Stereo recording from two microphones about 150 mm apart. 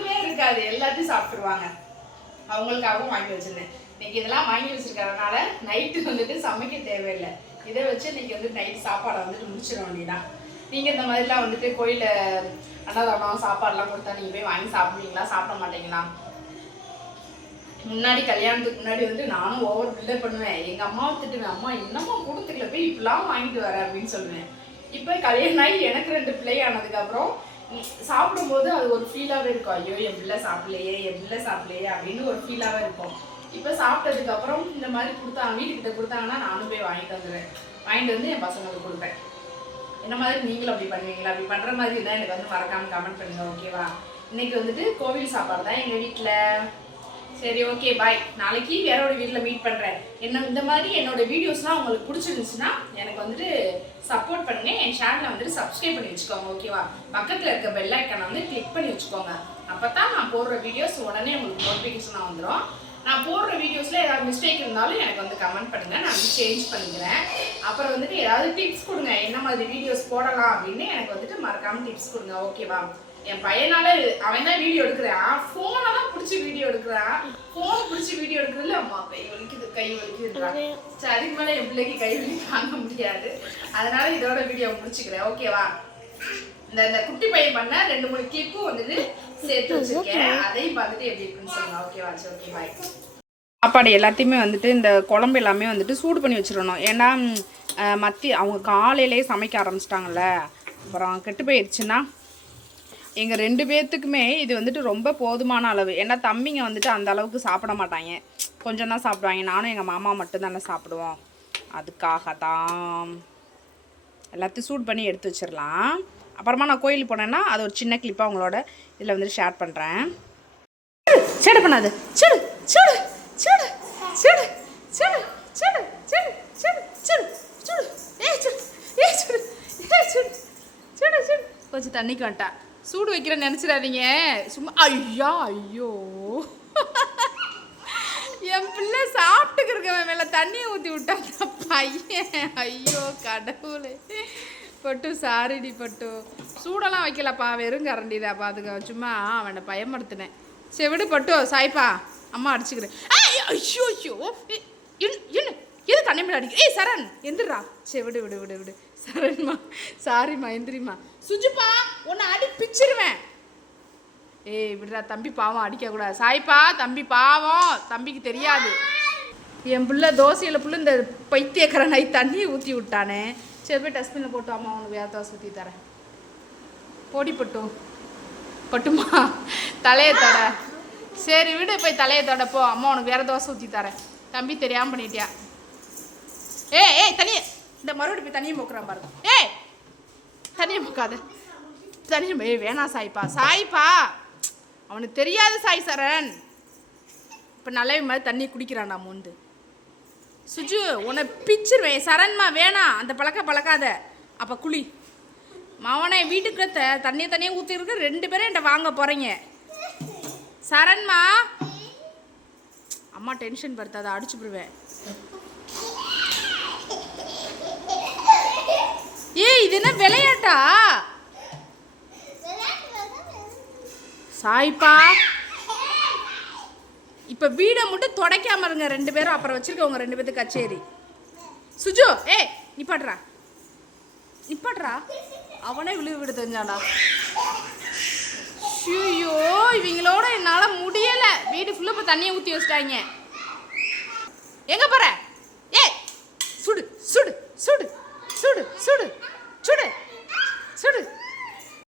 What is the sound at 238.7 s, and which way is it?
A woman's voice, 5° left (ahead or behind).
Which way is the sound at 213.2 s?
5° left (ahead or behind).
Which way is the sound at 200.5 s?
10° left (ahead or behind).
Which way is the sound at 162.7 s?
15° left (ahead or behind).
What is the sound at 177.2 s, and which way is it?
A woman's voice, centre (ahead or behind).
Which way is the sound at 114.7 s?
5° left (ahead or behind).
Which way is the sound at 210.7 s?
15° left (ahead or behind).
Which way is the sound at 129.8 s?
20° right (ahead or behind).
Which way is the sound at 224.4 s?
10° left (ahead or behind).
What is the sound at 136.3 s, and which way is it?
Giggle, 10° left (ahead or behind).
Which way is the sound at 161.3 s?
40° left (ahead or behind).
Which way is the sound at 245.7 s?
5° right (ahead or behind).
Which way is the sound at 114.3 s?
Centre (ahead or behind).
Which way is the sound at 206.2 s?
5° left (ahead or behind).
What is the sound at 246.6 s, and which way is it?
Speech, 10° right (ahead or behind).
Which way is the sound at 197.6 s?
5° left (ahead or behind).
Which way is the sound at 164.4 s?
5° left (ahead or behind).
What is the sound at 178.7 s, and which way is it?
A woman's voice, centre (ahead or behind).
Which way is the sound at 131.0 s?
10° right (ahead or behind).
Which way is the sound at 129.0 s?
Centre (ahead or behind).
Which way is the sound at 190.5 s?
Centre (ahead or behind).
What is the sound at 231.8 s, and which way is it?
A woman's voice, 10° left (ahead or behind).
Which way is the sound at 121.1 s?
10° right (ahead or behind).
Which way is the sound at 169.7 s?
10° right (ahead or behind).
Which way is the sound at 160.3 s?
Centre (ahead or behind).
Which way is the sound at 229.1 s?
10° left (ahead or behind).